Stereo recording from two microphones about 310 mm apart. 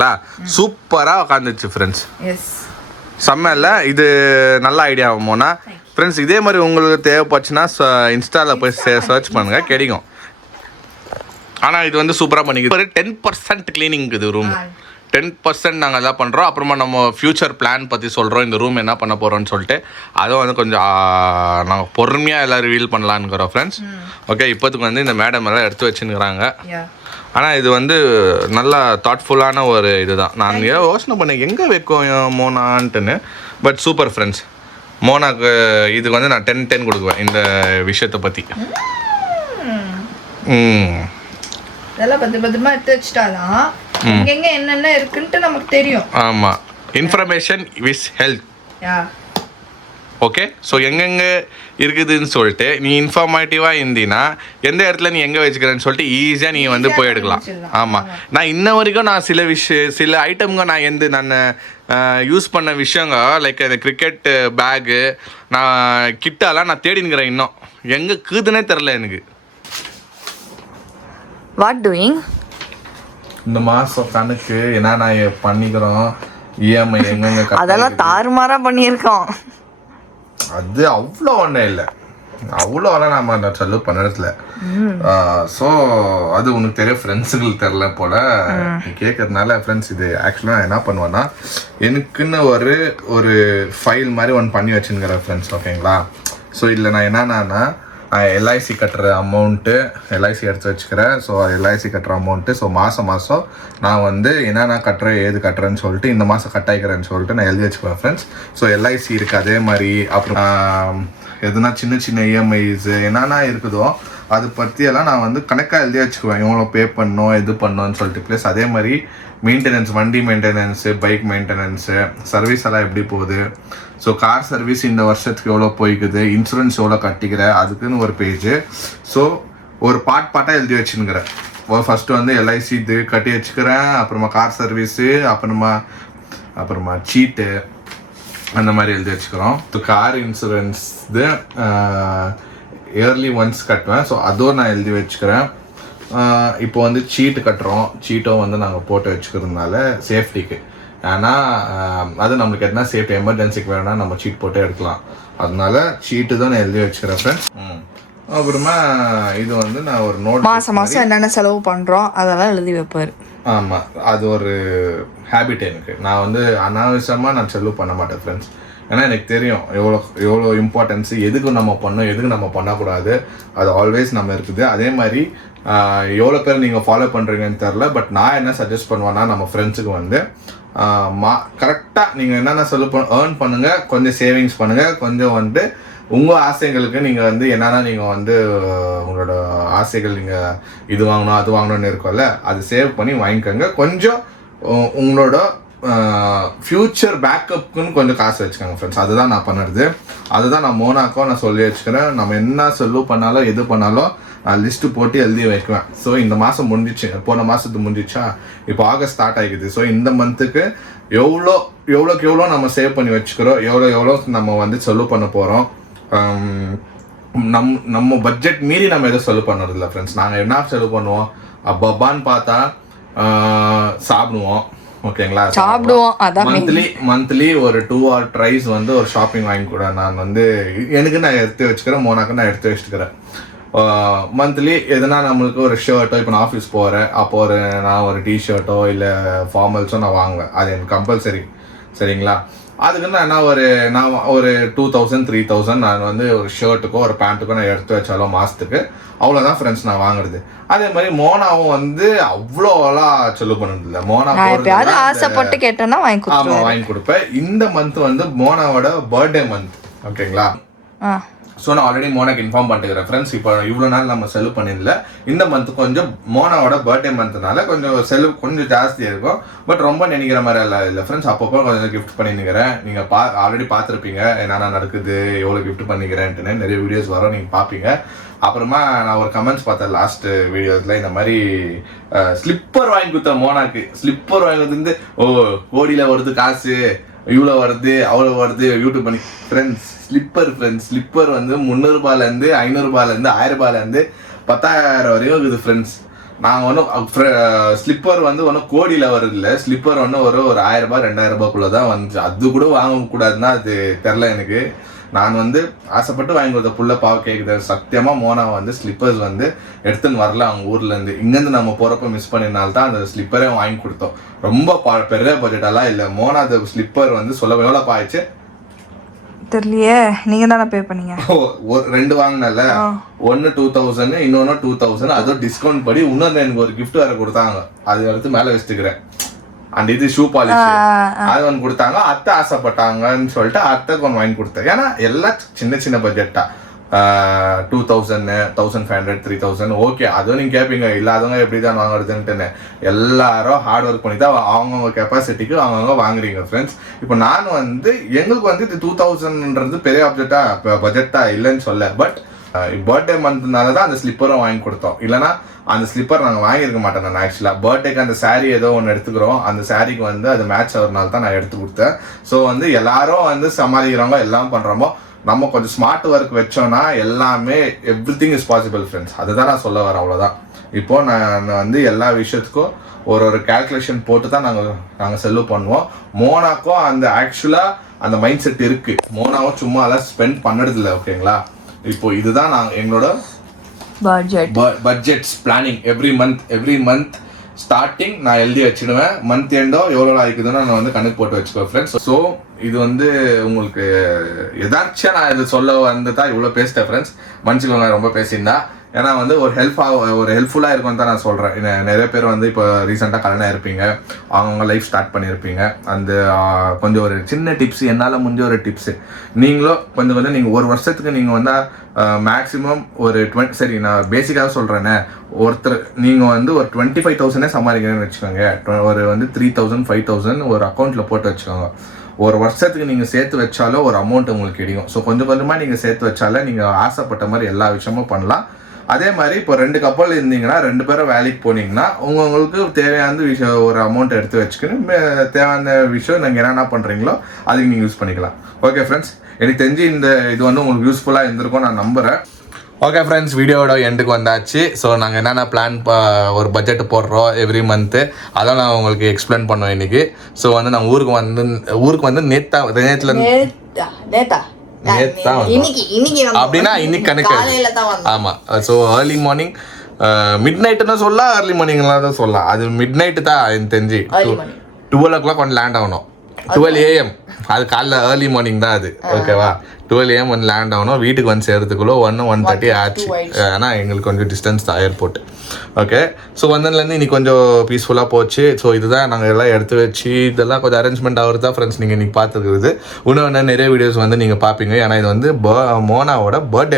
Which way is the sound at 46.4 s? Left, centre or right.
Centre.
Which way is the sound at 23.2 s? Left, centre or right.
Centre.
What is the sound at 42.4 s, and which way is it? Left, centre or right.
Speech, centre.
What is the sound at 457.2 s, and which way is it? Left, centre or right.
Speech, centre.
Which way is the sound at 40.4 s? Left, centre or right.
Centre.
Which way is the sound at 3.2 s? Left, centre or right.
Centre.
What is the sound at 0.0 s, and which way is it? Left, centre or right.
Speech, centre.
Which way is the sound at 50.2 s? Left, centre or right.
Centre.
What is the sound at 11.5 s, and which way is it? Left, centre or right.
A man's voice, centre.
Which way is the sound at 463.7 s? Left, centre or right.
Centre.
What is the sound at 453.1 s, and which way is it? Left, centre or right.
Speech, centre.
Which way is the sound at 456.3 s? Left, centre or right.
Centre.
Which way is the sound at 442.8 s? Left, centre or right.
Centre.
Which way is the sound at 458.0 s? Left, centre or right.
Centre.